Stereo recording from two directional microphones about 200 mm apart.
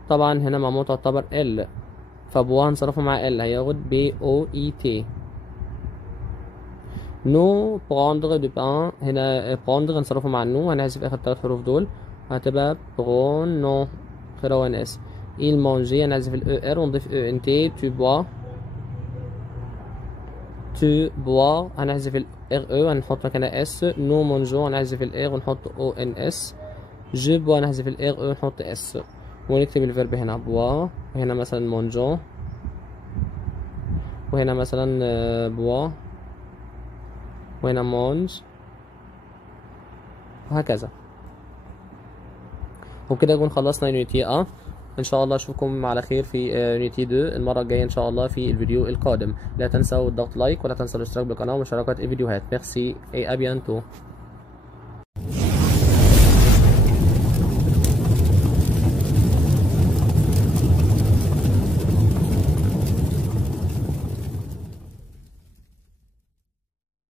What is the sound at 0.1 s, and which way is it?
Speech, 20° left (ahead or behind).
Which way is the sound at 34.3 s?
20° left (ahead or behind).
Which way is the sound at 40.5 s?
15° left (ahead or behind).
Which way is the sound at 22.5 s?
20° left (ahead or behind).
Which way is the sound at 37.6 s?
20° left (ahead or behind).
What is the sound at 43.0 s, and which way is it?
Speech, 15° left (ahead or behind).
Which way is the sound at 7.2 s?
20° left (ahead or behind).